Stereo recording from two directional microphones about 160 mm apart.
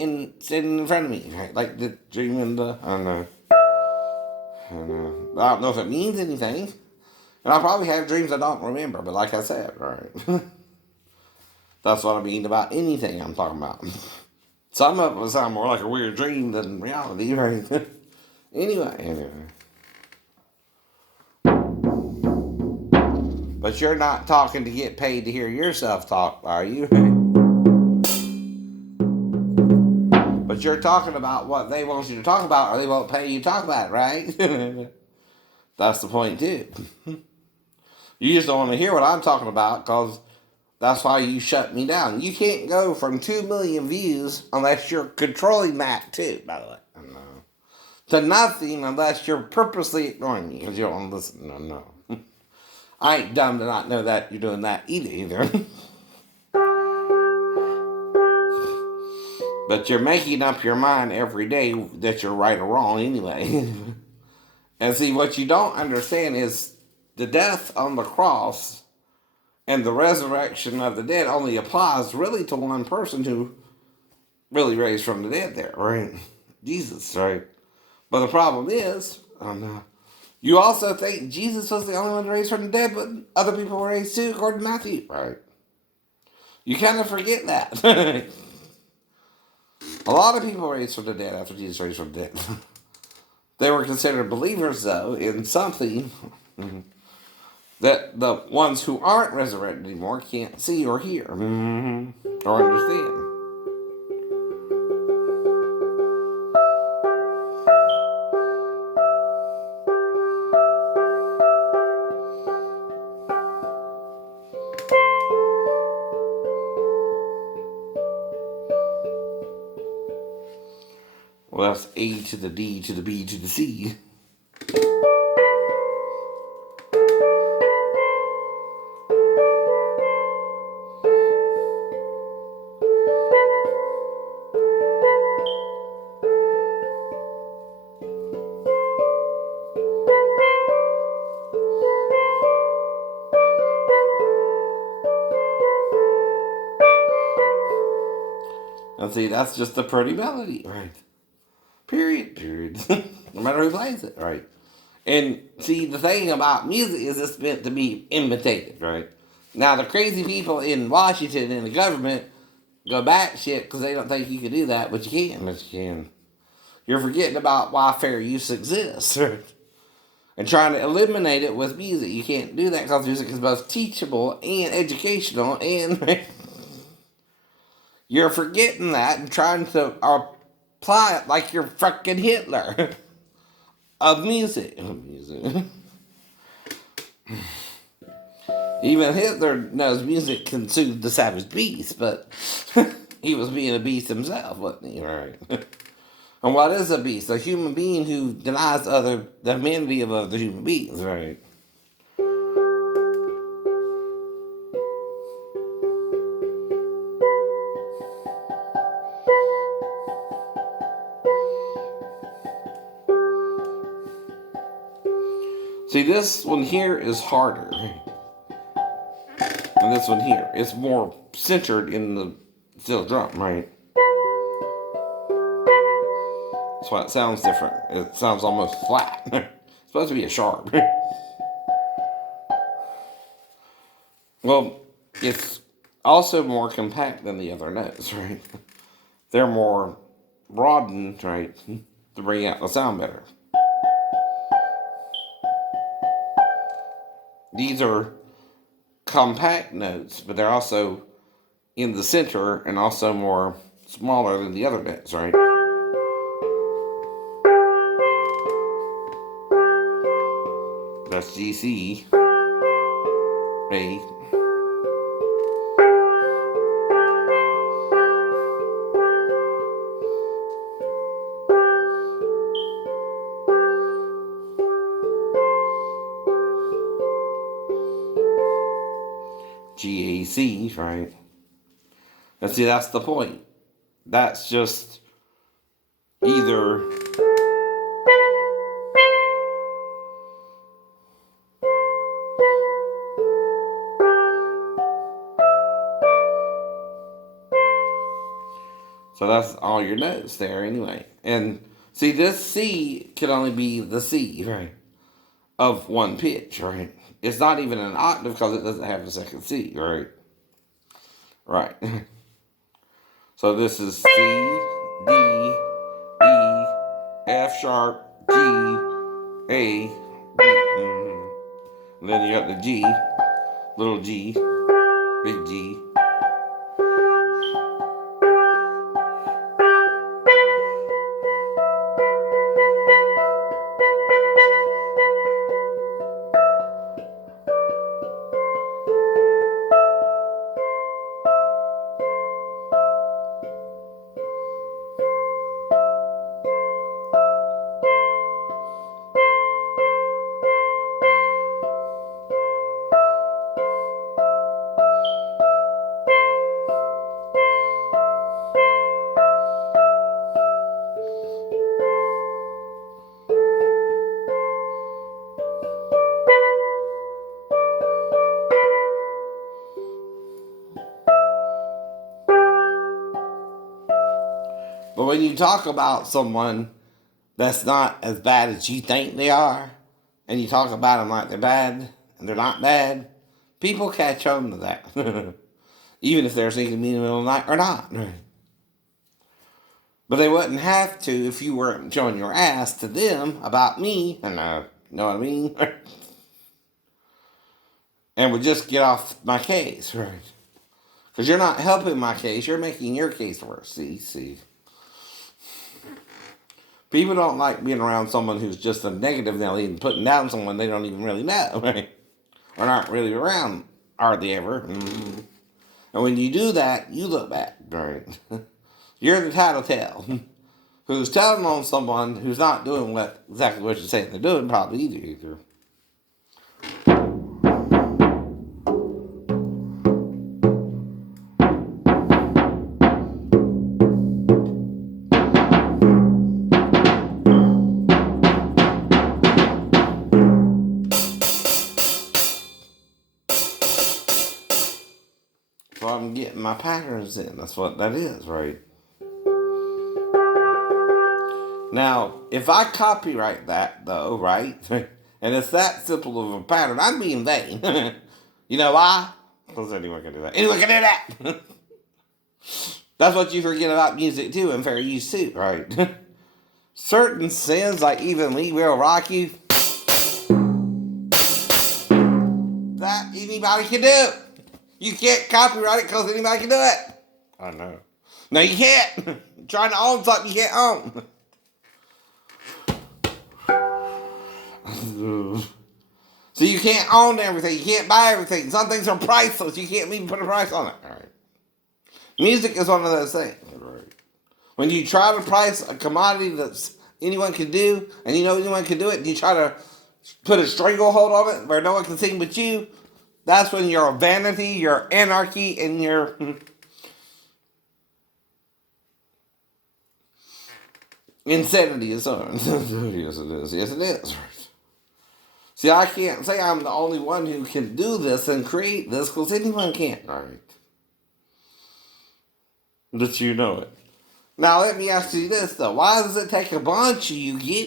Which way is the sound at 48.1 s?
25° left (ahead or behind).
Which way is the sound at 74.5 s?
35° left (ahead or behind).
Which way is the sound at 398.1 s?
30° left (ahead or behind).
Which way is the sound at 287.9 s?
40° left (ahead or behind).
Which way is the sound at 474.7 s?
25° left (ahead or behind).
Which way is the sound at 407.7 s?
30° left (ahead or behind).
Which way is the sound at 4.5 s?
30° left (ahead or behind).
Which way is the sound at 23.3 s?
20° left (ahead or behind).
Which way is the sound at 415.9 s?
30° left (ahead or behind).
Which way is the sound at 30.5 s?
20° left (ahead or behind).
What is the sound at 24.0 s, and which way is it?
Speech, 20° left (ahead or behind).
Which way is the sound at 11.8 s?
30° left (ahead or behind).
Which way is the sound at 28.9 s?
55° right (ahead or behind).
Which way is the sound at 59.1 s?
35° left (ahead or behind).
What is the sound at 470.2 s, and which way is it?
Music, 45° right (ahead or behind).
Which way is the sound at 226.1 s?
35° left (ahead or behind).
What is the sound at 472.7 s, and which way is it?
Music, 25° left (ahead or behind).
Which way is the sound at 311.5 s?
35° left (ahead or behind).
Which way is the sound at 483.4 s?
35° left (ahead or behind).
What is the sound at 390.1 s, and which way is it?
Speech, 30° left (ahead or behind).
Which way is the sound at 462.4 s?
30° left (ahead or behind).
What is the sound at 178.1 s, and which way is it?
Speech, 25° left (ahead or behind).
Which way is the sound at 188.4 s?
30° left (ahead or behind).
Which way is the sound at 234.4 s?
35° left (ahead or behind).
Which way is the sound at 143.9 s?
45° left (ahead or behind).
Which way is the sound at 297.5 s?
50° left (ahead or behind).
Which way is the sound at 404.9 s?
30° left (ahead or behind).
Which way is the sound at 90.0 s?
30° left (ahead or behind).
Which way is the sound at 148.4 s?
30° left (ahead or behind).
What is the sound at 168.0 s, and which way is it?
Speech, 30° left (ahead or behind).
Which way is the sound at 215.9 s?
35° left (ahead or behind).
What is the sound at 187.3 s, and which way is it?
Gasp, 35° left (ahead or behind).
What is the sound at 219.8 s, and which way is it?
Speech, 35° left (ahead or behind).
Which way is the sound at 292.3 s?
35° left (ahead or behind).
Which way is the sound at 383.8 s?
30° left (ahead or behind).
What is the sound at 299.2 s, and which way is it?
Speech, 35° left (ahead or behind).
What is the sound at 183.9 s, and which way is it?
Speech, 30° left (ahead or behind).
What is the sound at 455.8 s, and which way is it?
Speech, 30° left (ahead or behind).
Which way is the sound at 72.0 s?
35° left (ahead or behind).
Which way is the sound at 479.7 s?
25° left (ahead or behind).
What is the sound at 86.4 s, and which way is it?
Speech, 35° left (ahead or behind).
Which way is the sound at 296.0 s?
40° left (ahead or behind).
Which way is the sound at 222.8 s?
35° left (ahead or behind).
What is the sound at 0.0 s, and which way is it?
Speech, 30° left (ahead or behind).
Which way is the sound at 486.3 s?
30° left (ahead or behind).